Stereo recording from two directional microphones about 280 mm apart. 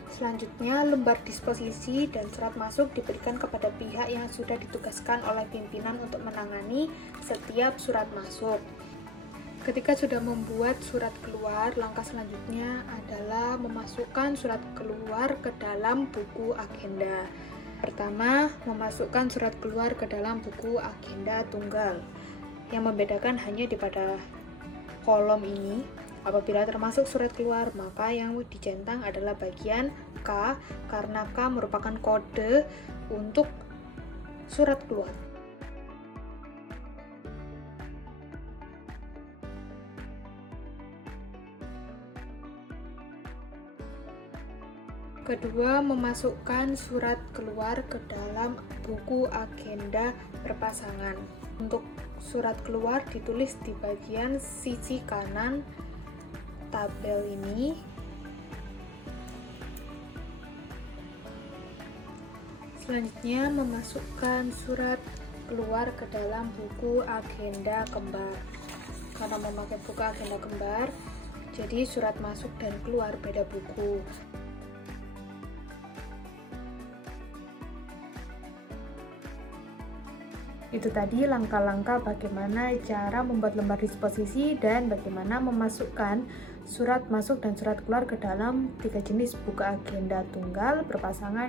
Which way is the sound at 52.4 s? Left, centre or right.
Centre.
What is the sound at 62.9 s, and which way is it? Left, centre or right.
A woman's voice, centre.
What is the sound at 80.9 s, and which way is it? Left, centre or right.
A woman's voice, centre.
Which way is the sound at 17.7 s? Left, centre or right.
Centre.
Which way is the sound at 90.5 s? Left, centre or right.
Centre.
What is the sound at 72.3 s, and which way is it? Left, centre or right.
A woman's voice, centre.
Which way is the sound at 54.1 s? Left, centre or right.
Centre.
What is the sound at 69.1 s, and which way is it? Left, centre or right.
Speech, left.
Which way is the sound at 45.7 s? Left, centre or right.
Centre.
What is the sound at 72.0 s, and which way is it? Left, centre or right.
A woman's voice, left.